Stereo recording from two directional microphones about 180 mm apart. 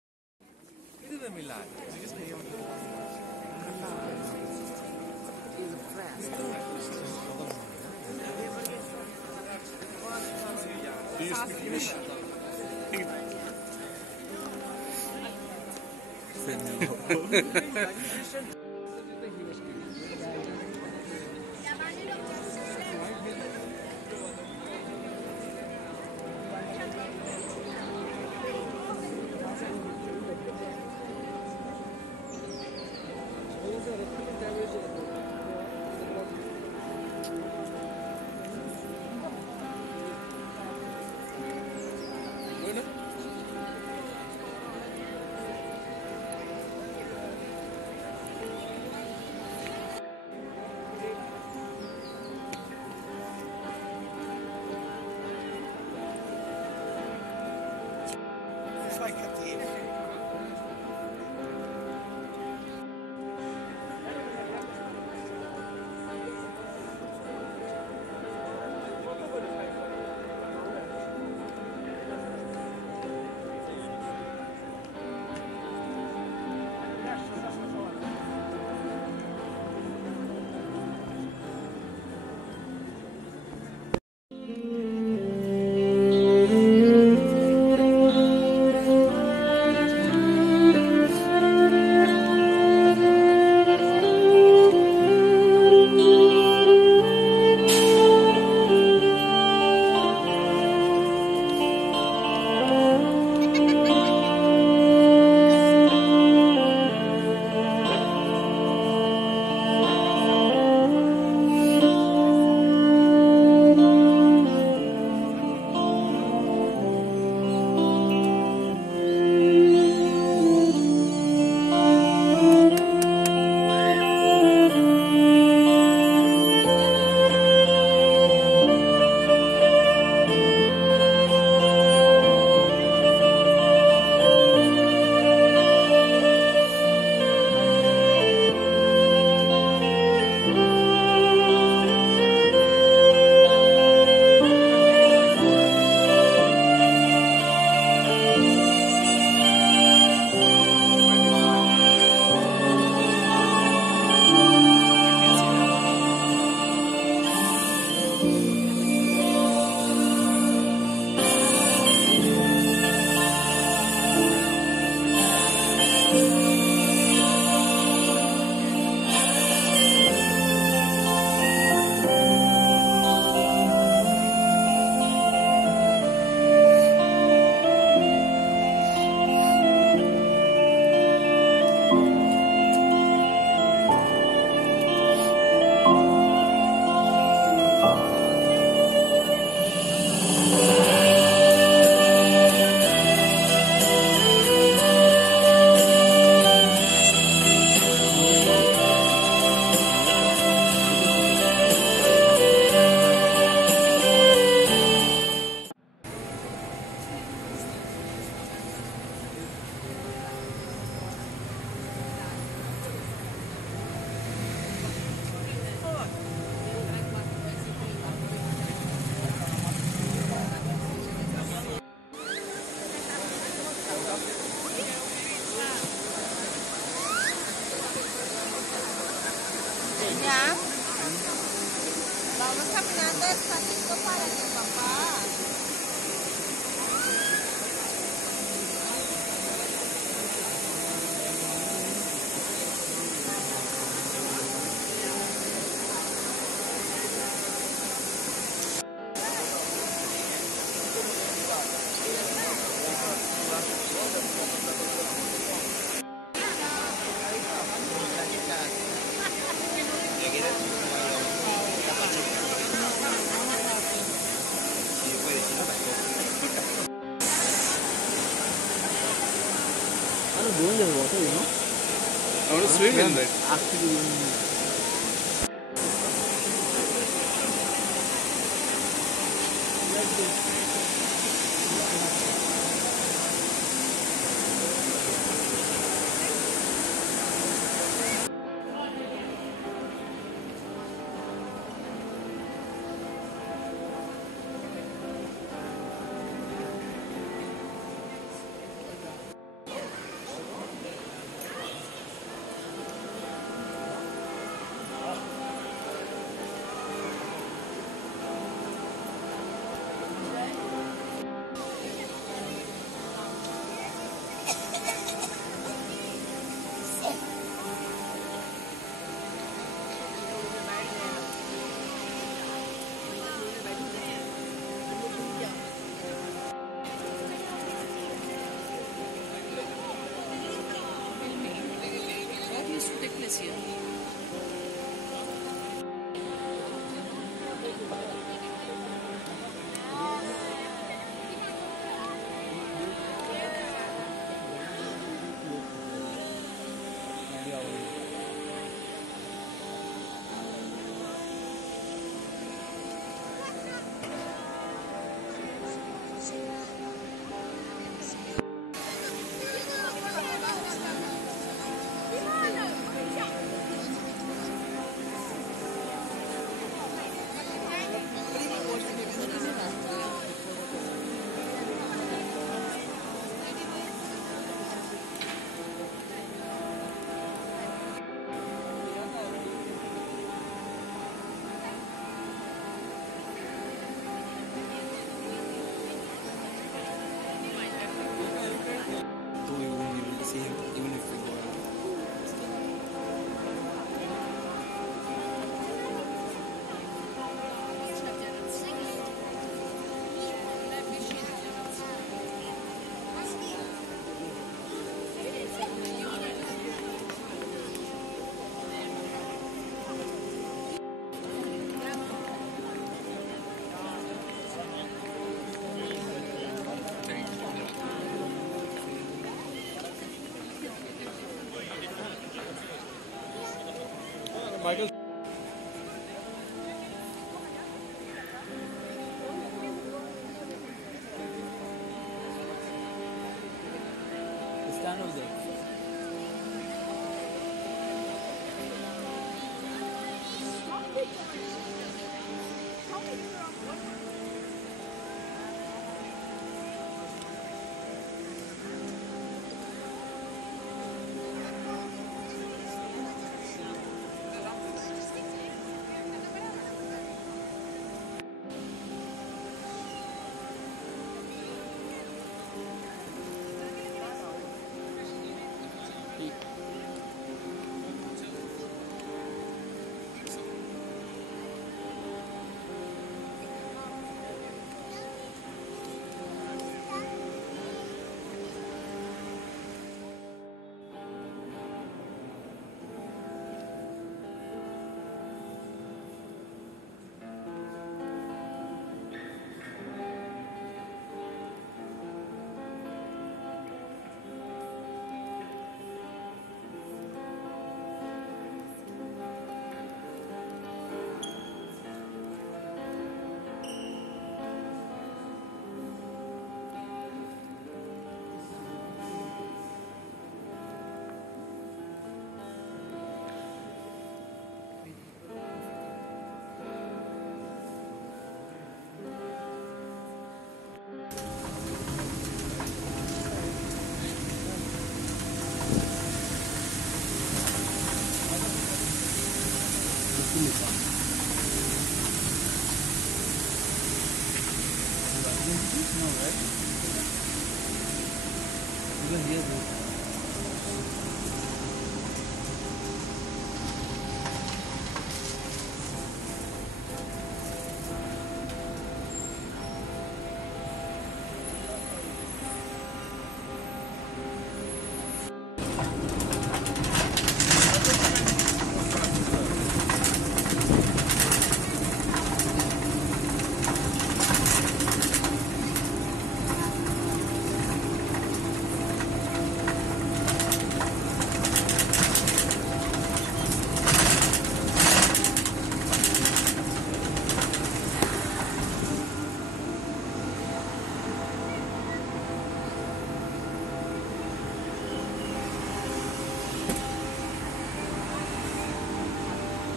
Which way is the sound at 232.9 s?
20° left (ahead or behind).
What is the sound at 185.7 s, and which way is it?
Music, 35° right (ahead or behind).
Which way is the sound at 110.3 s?
Centre (ahead or behind).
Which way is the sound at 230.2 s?
Centre (ahead or behind).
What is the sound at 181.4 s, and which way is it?
Music, 35° right (ahead or behind).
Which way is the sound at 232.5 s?
Centre (ahead or behind).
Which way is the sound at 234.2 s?
Centre (ahead or behind).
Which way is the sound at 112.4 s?
15° right (ahead or behind).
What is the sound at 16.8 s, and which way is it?
Speech, centre (ahead or behind).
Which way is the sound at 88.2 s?
Centre (ahead or behind).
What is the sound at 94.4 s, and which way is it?
Music, centre (ahead or behind).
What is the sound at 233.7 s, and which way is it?
Hiss, centre (ahead or behind).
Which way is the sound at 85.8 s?
Centre (ahead or behind).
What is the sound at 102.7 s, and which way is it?
Music, centre (ahead or behind).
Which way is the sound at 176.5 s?
15° right (ahead or behind).